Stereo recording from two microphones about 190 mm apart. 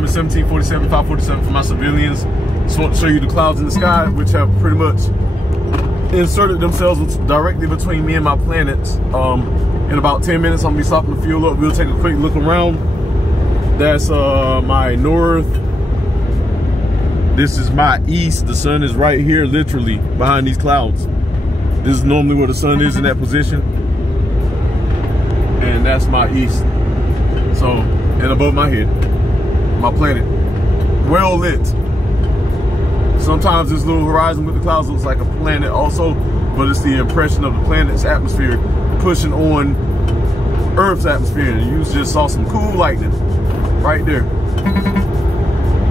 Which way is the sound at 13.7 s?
15° right (ahead or behind).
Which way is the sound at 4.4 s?
15° right (ahead or behind).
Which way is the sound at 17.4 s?
20° right (ahead or behind).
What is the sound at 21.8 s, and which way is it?
A man's voice, 40° right (ahead or behind).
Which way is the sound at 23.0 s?
35° right (ahead or behind).